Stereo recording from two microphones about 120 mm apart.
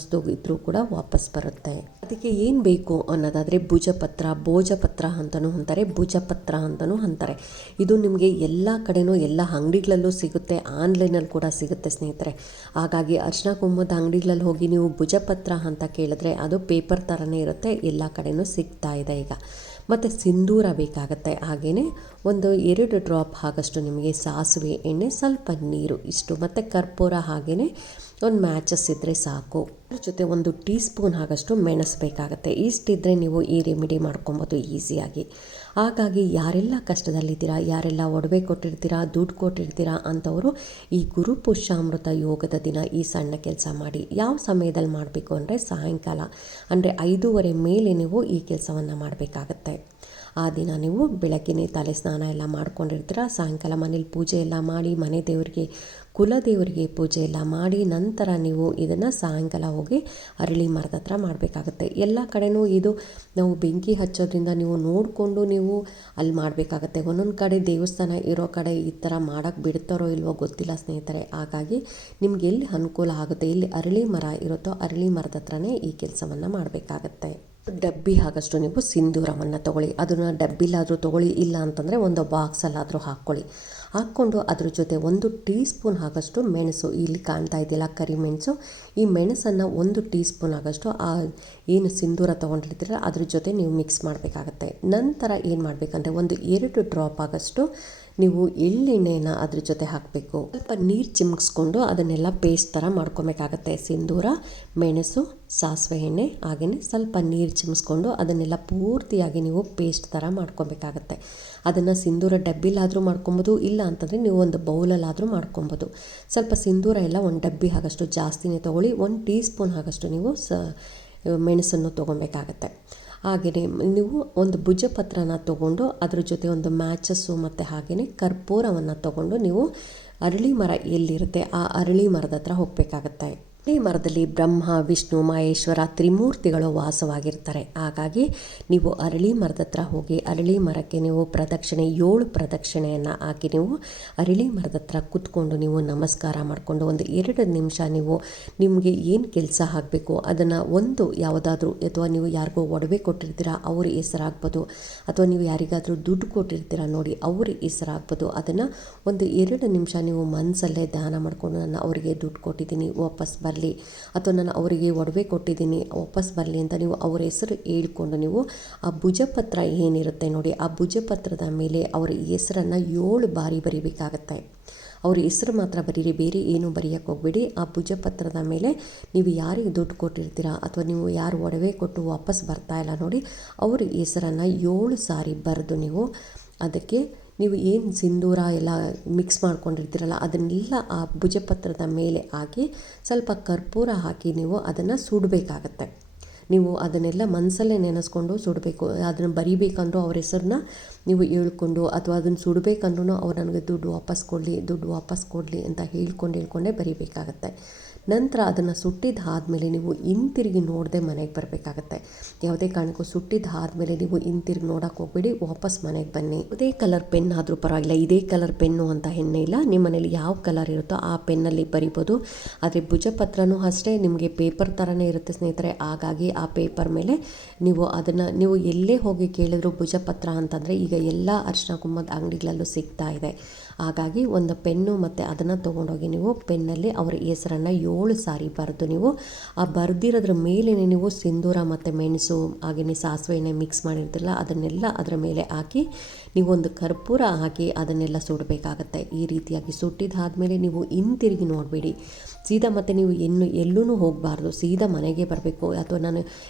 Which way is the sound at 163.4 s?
40° right (ahead or behind).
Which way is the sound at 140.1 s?
45° right (ahead or behind).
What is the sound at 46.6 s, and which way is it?
A woman's voice, 45° right (ahead or behind).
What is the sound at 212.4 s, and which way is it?
Speech, 35° right (ahead or behind).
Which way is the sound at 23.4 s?
45° right (ahead or behind).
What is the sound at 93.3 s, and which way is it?
A woman's voice, 35° right (ahead or behind).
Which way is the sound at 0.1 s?
45° right (ahead or behind).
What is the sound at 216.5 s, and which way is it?
A woman's voice, 45° right (ahead or behind).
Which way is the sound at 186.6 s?
40° right (ahead or behind).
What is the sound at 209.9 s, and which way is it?
A woman's voice, 35° right (ahead or behind).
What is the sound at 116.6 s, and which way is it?
A woman's voice, 45° right (ahead or behind).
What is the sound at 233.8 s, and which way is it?
A woman's voice, 45° right (ahead or behind).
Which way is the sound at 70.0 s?
40° right (ahead or behind).